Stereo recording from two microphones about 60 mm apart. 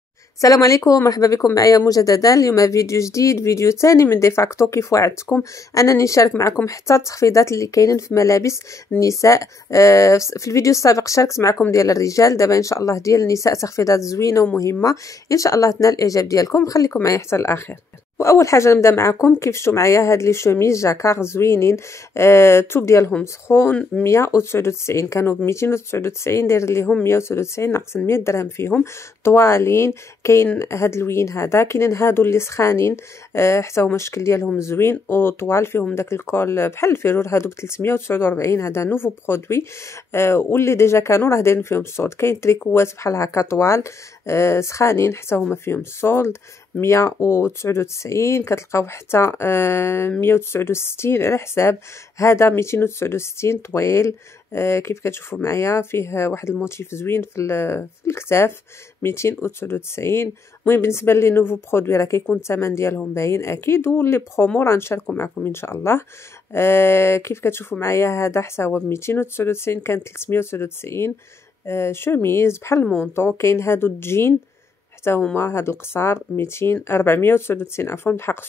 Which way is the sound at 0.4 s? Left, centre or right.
Left.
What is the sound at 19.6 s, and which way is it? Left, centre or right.
Speech, left.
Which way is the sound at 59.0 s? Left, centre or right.
Left.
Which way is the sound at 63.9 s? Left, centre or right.
Left.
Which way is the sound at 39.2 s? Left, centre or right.
Left.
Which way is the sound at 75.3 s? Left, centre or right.
Left.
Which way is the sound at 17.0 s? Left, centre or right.
Left.